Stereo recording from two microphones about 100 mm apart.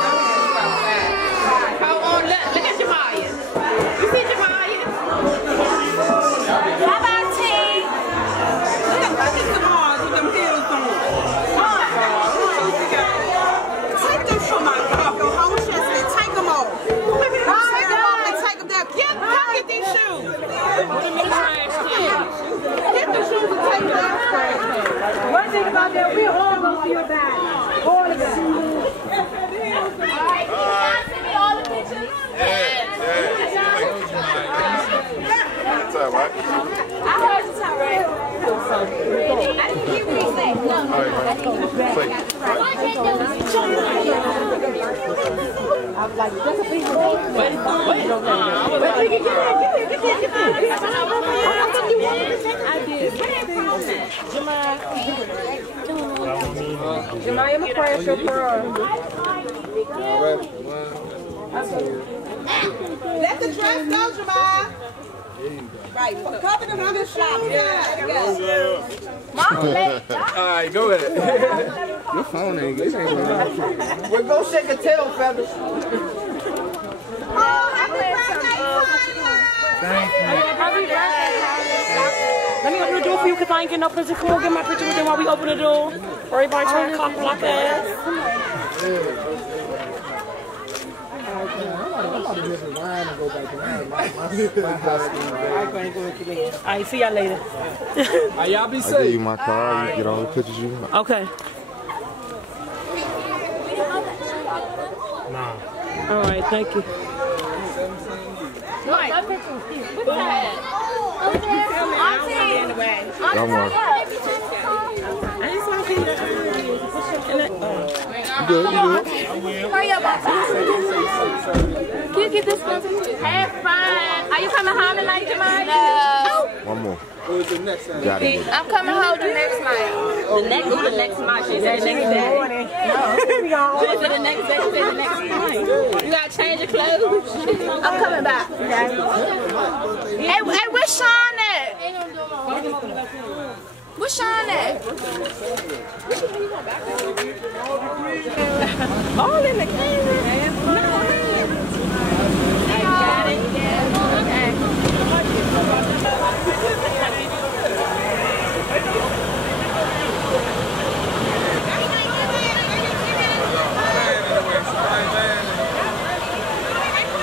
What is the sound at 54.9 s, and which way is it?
Chatter, 25° left (ahead or behind).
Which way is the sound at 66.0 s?
60° right (ahead or behind).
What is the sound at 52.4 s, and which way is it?
Chatter, 45° left (ahead or behind).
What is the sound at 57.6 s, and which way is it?
Speech, 25° left (ahead or behind).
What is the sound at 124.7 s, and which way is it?
A woman's voice, 20° right (ahead or behind).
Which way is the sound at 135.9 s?
45° right (ahead or behind).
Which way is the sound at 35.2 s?
50° left (ahead or behind).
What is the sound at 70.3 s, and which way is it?
Speech, 25° left (ahead or behind).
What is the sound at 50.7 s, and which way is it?
Chatter, 20° left (ahead or behind).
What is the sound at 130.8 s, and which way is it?
Speech, 35° right (ahead or behind).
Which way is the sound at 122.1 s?
10° right (ahead or behind).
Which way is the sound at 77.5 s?
20° left (ahead or behind).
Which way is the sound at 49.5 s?
25° right (ahead or behind).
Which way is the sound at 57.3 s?
50° left (ahead or behind).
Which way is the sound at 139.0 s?
55° right (ahead or behind).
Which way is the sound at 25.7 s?
40° left (ahead or behind).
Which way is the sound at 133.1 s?
25° right (ahead or behind).